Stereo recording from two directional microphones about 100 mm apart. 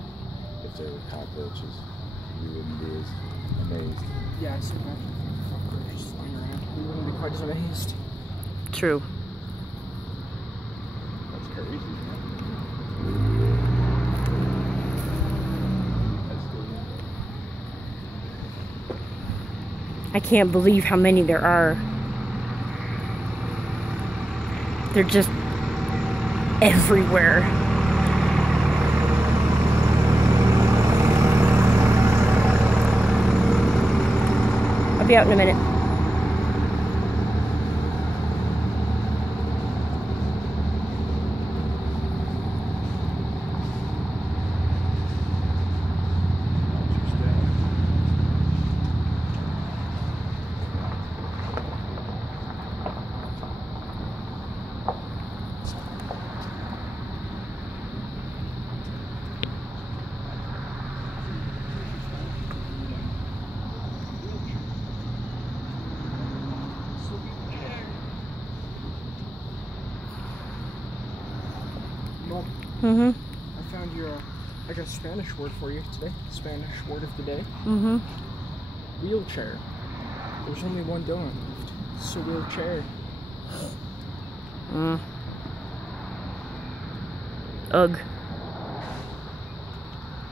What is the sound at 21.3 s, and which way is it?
Speech, 5° left (ahead or behind).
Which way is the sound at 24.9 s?
5° left (ahead or behind).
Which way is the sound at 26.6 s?
5° left (ahead or behind).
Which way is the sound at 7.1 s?
35° left (ahead or behind).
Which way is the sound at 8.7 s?
Centre (ahead or behind).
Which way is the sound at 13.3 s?
10° left (ahead or behind).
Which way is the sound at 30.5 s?
30° right (ahead or behind).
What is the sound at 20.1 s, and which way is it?
Speech, 20° left (ahead or behind).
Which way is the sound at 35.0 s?
25° left (ahead or behind).